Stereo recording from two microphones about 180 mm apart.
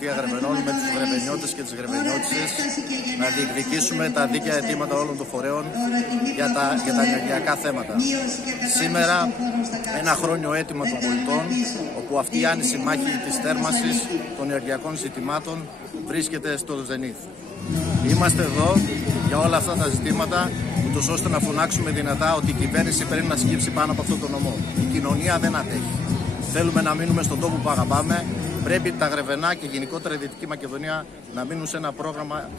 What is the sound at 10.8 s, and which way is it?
A man's voice, 15° right (ahead or behind).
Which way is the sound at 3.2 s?
15° right (ahead or behind).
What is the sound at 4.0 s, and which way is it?
A man's voice, 5° right (ahead or behind).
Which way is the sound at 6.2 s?
15° right (ahead or behind).